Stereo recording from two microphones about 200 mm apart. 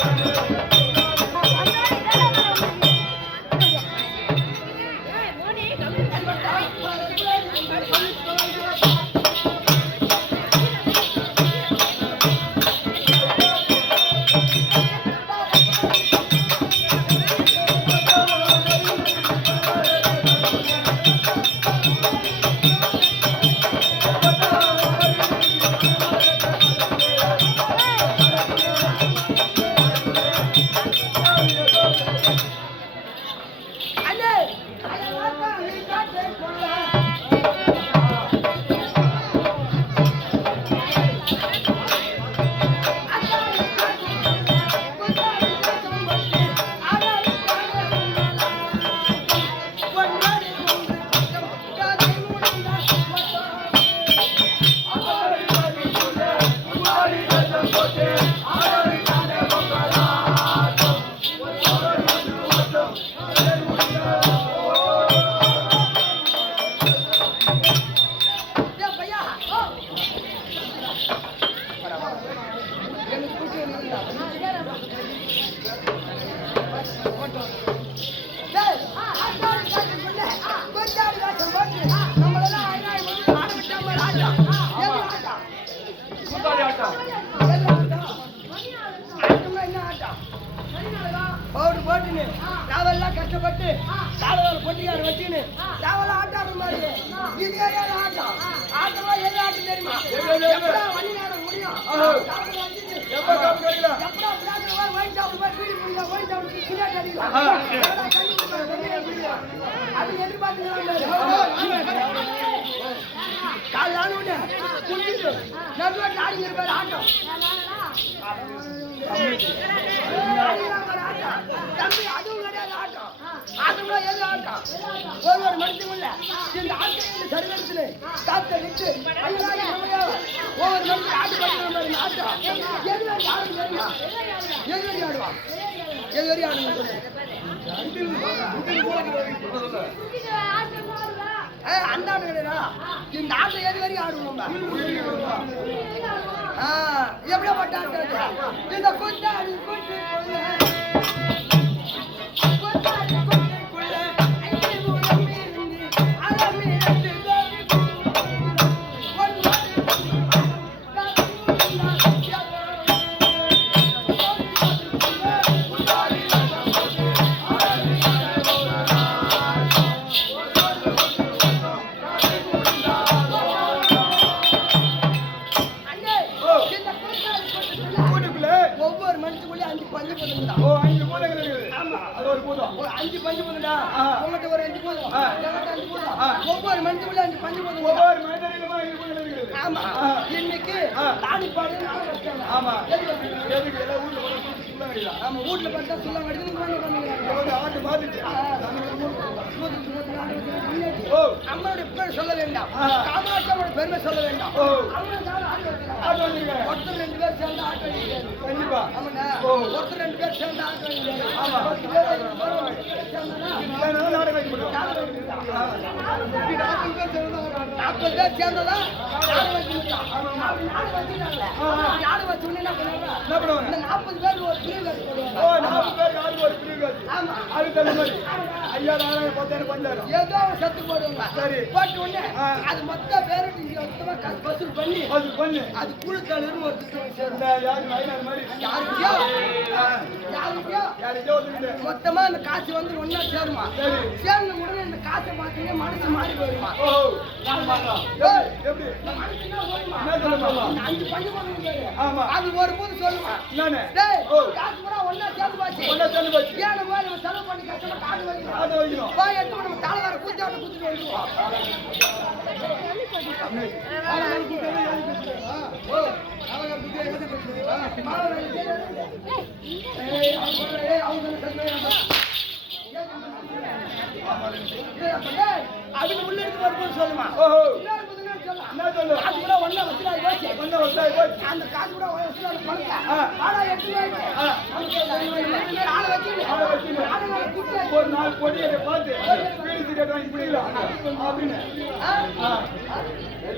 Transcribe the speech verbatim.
கஷ்டப்பட்டு காலவால் பொட்டிக்கார வச்சுன்னு ராவல ஆட்டாடுற மாதிரி இது ஏன் ஆட்டம் ஆட்டமா எது ஆட்டம் தெரியுமா எப்படா வண்டி நேரம் முடியும் எப்படா காப்பு கடில எப்படா பிளாக் வர வைட் சாப்பிடு போய் பீடி புடிங்க வைட் சாப்பிடு சிகரெட் அடிக்கலாம் அது எதிர்பார்த்துறாங்க கால் ஆளுடா குடிச்சு நடுவ டாடி இருப்பார் ஆட்டம் தம்பி அதுவும் கிடையாது ஆட்டம் ஆட்டம்னா எது ஆட்டம் ஒரு ஒரு மனுஷனுள்ள இந்த ஆட்டம் சர்வீஸ்ல காத்த விட்டு ஐயாயிரம் ஒவ்வொரு மனுஷன் ஆட்டு பண்ணுற ஆட்டம் எது யாரும் தெரியுமா எது ஆடுவான் எது ஆடுவான் அந்த ஆட்டம் கிடையாதா இந்த ஆட்டம் எது வரையும் ஆடுவோம் எப்படியாப்பட்ட ஆட்டம் இந்த குந்தாடி குட்டி அஞ்சு பஞ்சு போதுடா உங்ககிட்ட ஒரு அஞ்சு போதும் என்கிட்ட அஞ்சு போதும் ஒவ்வொரு மனுஷனுக்குள்ள அஞ்சு பஞ்சு போதும் ஒவ்வொரு மனிதர்களும் அஞ்சு போதும் இருக்குது ஆமா இன்னைக்கு தாடி பாடு ஆமா எதுக்கு எல்லாம் ஊர்ல போற சுல்லாங்கடிடா ஆமா ஊர்ல பார்த்தா சுல்லாங்கடி நீங்க வந்து பண்ணுங்க ஆட்டு பாத்துட்டு ஓ அம்மாவுடைய பேர் சொல்ல வேண்டாம் காமாட்சியோட பெருமை சொல்ல வேண்டாம் அவங்க தான் ஆட்டு வந்தீங்க ஒருத்தர் ரெண்டு பேர் சேர்ந்து ஆட்டு வந்தீங்க கண்டிப்பா ஆமாண்ணா ஒருத்தர் ரெண்டு பேர் சேர்ந்து ஆட்டு வந்தீங்க ஆமா நாற்பது பேர் சேர்ந்ததா யாரு வச்சு என்ன பண்ணுவாங்க இந்த நாற்பது பேர் ஒரு பிரிவு நாற்பது பேர் யாருக்கு ஒரு பிரிவு அது தகுந்த மாதிரி ஐயாயிரம் பத்தாயிரம் பஞ்சாயிரம் ஏதோ சத்து போடுவாங்க சரி போட்டு உடனே அது மொத்த பேரு மொத்தமா வசூல் பண்ணி வசூல் பண்ணி அது குழுத்தாளர்னு ஒரு திட்டம் சேர்ந்த யாரு மாதிரி யாருக்கோ யாருக்கோ யாருக்கோ மொத்தமா அந்த காசு வந்து ஒன்னா சேருமா சேர்ந்த உடனே இந்த காசை பார்த்தீங்கன்னா மனசு மாறி போயிருமா எப்படி அஞ்சு பஞ்சு பண்ணுங்க அது வரும்போது சொல்லுமா காசு பூரா ஒன்னா சேர்ந்து போச்சு ஒன்னா சேர்ந்து போச்சு ஏழு மாதிரி நம்ம செலவு பண்ணி கஷ்டப்பட்டு ஆடு வைக்கணும் ஆடு வைக்கணும் போய் எடுத்து நம்ம தலைவர கூச்சாட்ட கூச்சிட்டு வந்துருவோம் அதுக்கு உள்ள இருந்து வரும்போது சொல்லுமா காசு கூட ஒன்னா வச்சுடாது போச்சு ஒன்னா வச்சுடாது போச்சு அந்த காசு கூட வச்சுடாது பணத்தை ஆனா எடுத்து போயிட்டு ஆளை வச்சு ஒரு நாள் போட்டு பார்த்து இப்படி அப்படின்னு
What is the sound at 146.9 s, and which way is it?
A man's voice, centre (ahead or behind).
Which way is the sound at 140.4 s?
5° left (ahead or behind).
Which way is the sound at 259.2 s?
Centre (ahead or behind).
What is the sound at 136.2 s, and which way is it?
A man's voice, centre (ahead or behind).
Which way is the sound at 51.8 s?
Centre (ahead or behind).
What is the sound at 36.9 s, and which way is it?
Tabla, centre (ahead or behind).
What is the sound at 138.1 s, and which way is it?
A child's voice, 40° right (ahead or behind).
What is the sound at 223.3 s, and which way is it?
A man's voice, 5° right (ahead or behind).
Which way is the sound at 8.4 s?
Centre (ahead or behind).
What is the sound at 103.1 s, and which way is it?
Speech, 10° right (ahead or behind).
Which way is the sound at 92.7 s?
Centre (ahead or behind).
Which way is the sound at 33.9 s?
5° right (ahead or behind).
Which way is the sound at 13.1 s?
Centre (ahead or behind).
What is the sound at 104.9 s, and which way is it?
Speech, 15° right (ahead or behind).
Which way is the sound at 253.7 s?
Centre (ahead or behind).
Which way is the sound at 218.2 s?
Centre (ahead or behind).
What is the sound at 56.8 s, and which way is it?
Music, 5° right (ahead or behind).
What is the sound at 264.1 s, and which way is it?
Speech, 5° right (ahead or behind).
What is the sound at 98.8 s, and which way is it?
Speech, 5° right (ahead or behind).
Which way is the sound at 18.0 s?
Centre (ahead or behind).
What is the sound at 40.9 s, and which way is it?
Music, centre (ahead or behind).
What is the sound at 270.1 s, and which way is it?
Speech, centre (ahead or behind).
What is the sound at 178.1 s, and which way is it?
Music, 10° right (ahead or behind).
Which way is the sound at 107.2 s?
10° right (ahead or behind).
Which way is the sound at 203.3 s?
Centre (ahead or behind).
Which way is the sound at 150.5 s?
Centre (ahead or behind).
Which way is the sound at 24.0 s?
5° right (ahead or behind).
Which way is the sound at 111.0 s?
5° right (ahead or behind).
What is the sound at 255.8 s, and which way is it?
Speech, centre (ahead or behind).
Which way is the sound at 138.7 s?
30° right (ahead or behind).